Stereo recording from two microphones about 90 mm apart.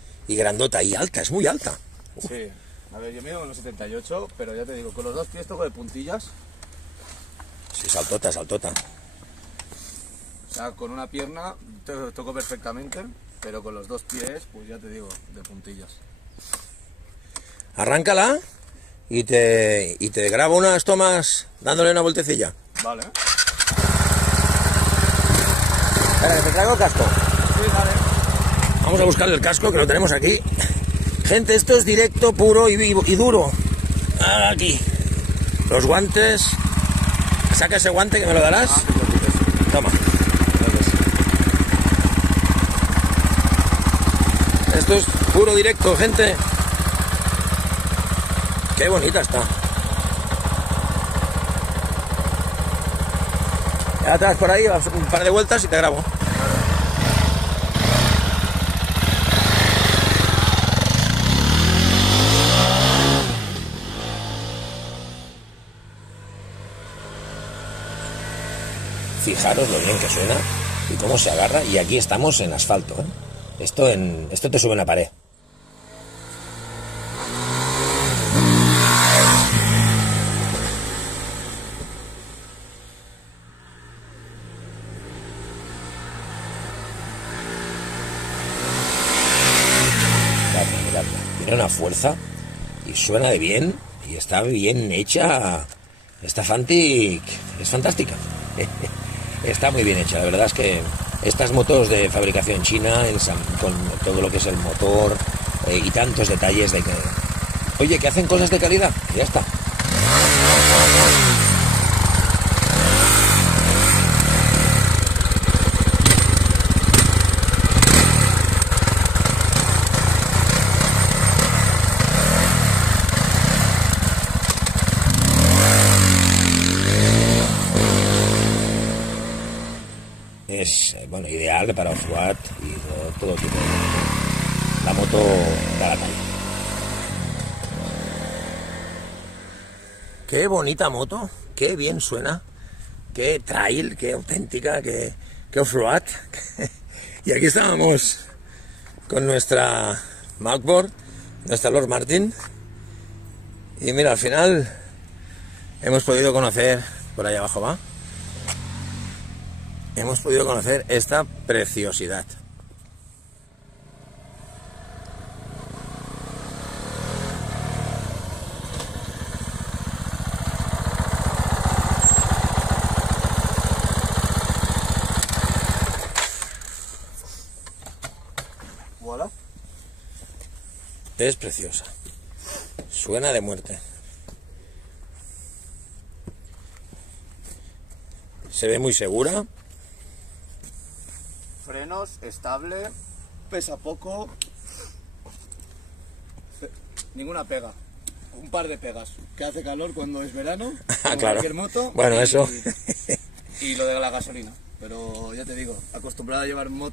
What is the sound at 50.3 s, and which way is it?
Vehicle, 15° right (ahead or behind).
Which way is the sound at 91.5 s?
55° left (ahead or behind).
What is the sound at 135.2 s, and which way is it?
Speech, centre (ahead or behind).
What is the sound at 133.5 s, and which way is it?
Motorcycle, centre (ahead or behind).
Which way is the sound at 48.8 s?
20° right (ahead or behind).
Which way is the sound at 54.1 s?
35° right (ahead or behind).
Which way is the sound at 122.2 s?
Centre (ahead or behind).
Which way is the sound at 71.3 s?
70° left (ahead or behind).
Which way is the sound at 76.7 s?
Centre (ahead or behind).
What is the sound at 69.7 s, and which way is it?
Speech, 25° left (ahead or behind).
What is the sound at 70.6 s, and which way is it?
Vehicle, centre (ahead or behind).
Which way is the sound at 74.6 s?
80° left.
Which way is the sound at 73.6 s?
60° left (ahead or behind).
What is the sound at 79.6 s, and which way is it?
Vehicle, 25° right (ahead or behind).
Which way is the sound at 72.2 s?
45° left (ahead or behind).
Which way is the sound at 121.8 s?
Centre (ahead or behind).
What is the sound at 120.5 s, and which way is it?
Vehicle, centre (ahead or behind).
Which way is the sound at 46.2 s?
10° right (ahead or behind).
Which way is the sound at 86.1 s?
10° right (ahead or behind).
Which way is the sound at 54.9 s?
5° right (ahead or behind).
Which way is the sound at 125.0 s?
Centre (ahead or behind).